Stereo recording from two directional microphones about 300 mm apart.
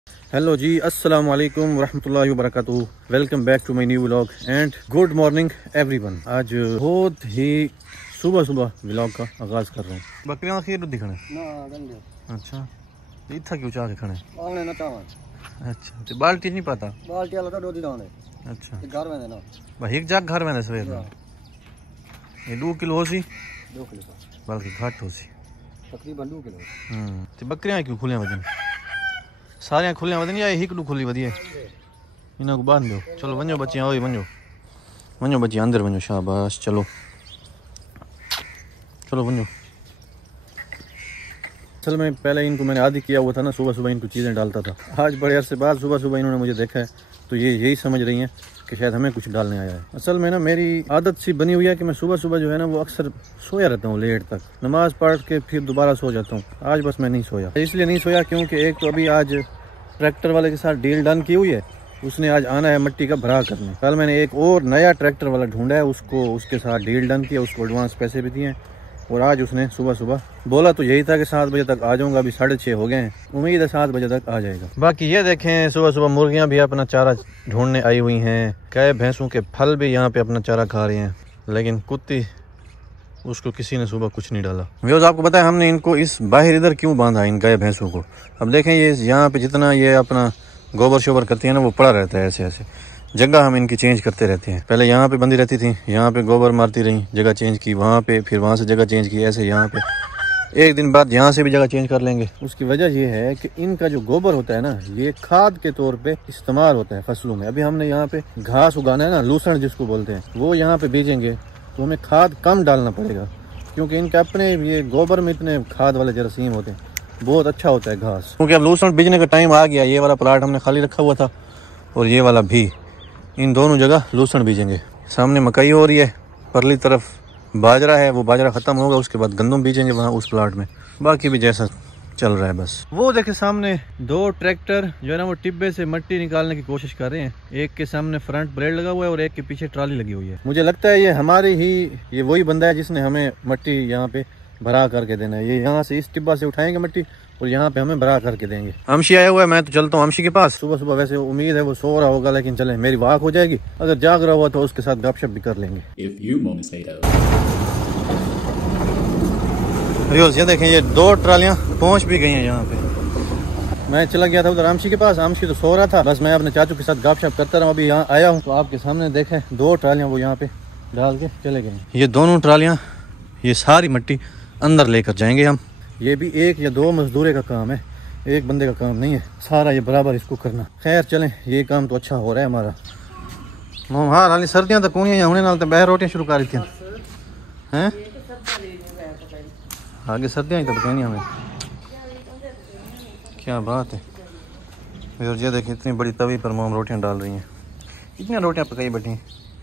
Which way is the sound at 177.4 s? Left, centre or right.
Centre.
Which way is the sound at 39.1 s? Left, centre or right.
Centre.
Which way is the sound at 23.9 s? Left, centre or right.
Centre.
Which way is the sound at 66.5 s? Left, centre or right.
Centre.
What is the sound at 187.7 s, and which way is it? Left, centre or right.
A woman's voice, centre.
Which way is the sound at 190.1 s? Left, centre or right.
Centre.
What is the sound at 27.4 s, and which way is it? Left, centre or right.
Speech, centre.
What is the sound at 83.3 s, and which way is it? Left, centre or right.
Speech, centre.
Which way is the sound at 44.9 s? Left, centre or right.
Centre.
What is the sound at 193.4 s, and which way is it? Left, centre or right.
A man's voice, centre.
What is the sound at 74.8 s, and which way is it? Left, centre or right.
Speech, centre.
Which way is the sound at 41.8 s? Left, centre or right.
Centre.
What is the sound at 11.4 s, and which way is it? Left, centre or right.
Speech, centre.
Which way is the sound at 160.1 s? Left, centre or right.
Centre.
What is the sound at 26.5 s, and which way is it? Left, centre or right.
Speech, right.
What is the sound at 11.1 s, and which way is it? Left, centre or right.
Speech, right.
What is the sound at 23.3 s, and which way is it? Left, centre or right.
Speech, right.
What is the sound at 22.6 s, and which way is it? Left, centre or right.
Speech, centre.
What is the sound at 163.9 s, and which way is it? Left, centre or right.
Speech, centre.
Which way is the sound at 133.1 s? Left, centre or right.
Centre.